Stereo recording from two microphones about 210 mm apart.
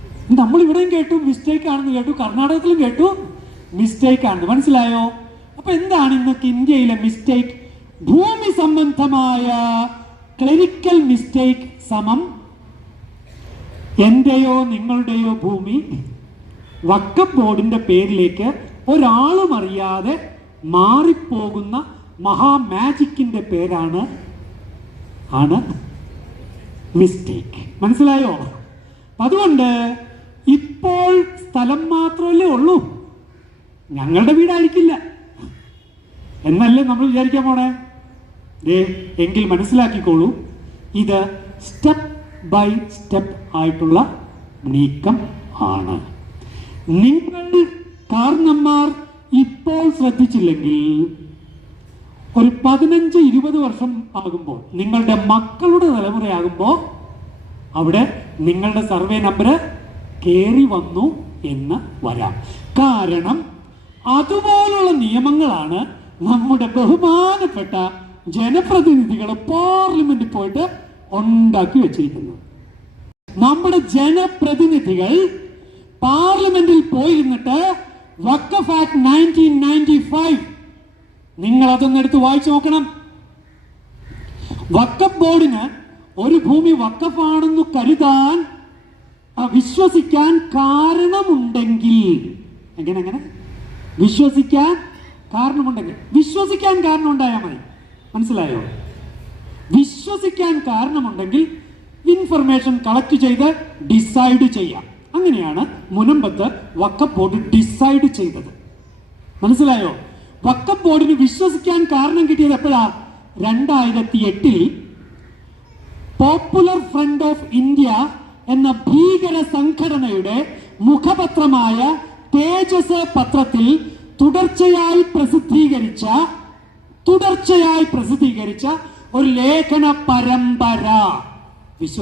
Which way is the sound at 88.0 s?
25° right (ahead or behind).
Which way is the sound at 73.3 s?
25° right (ahead or behind).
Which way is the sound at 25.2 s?
30° right (ahead or behind).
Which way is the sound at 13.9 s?
30° right (ahead or behind).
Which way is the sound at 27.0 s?
30° right (ahead or behind).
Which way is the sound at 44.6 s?
30° right (ahead or behind).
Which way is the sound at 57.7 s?
30° right (ahead or behind).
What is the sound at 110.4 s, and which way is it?
A man's voice, 25° right (ahead or behind).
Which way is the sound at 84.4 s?
30° right (ahead or behind).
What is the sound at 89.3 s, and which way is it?
A woman's voice, 25° right (ahead or behind).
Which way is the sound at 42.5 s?
30° right (ahead or behind).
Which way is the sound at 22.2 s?
30° right (ahead or behind).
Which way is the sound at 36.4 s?
30° right (ahead or behind).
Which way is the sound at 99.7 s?
25° right (ahead or behind).